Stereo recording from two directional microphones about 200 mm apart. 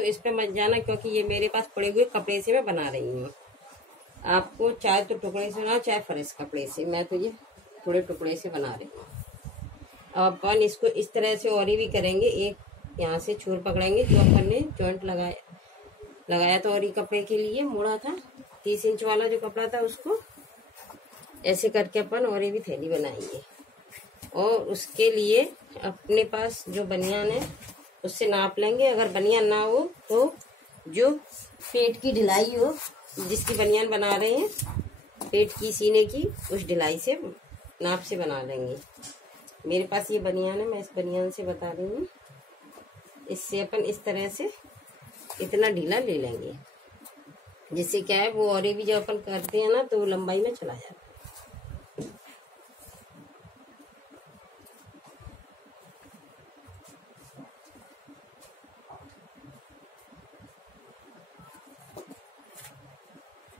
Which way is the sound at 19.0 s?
20° right (ahead or behind).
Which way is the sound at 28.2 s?
25° right (ahead or behind).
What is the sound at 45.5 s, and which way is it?
Speech, 20° right (ahead or behind).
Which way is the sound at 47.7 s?
20° right (ahead or behind).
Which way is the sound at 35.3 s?
20° right (ahead or behind).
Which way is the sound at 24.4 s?
25° right (ahead or behind).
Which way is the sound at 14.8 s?
35° right (ahead or behind).